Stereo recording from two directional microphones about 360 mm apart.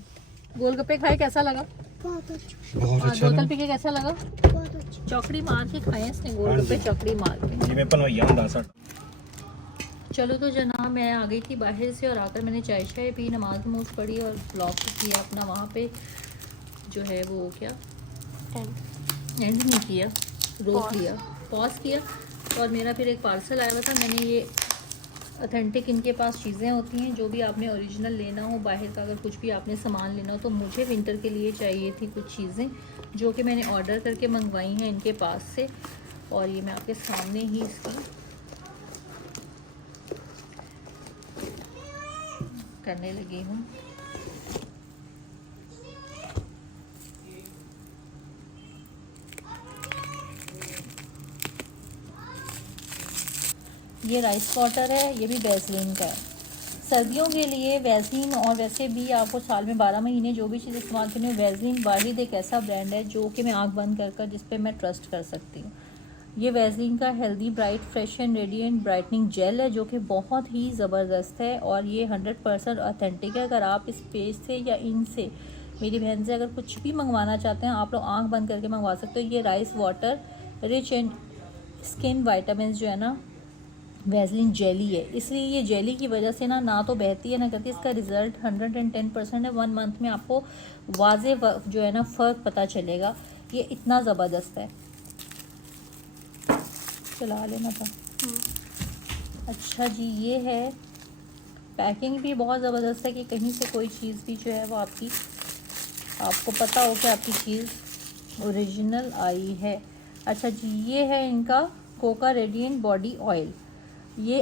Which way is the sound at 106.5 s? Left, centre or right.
Centre.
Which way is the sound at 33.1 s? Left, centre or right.
Left.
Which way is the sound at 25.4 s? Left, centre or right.
Left.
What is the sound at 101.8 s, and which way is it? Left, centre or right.
Speech, centre.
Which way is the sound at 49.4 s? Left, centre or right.
Centre.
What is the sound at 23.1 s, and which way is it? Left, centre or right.
Speech, left.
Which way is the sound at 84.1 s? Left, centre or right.
Centre.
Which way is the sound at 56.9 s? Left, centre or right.
Centre.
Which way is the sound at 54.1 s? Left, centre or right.
Centre.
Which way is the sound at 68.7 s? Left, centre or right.
Centre.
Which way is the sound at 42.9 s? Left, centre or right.
Left.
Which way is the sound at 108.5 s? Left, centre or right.
Centre.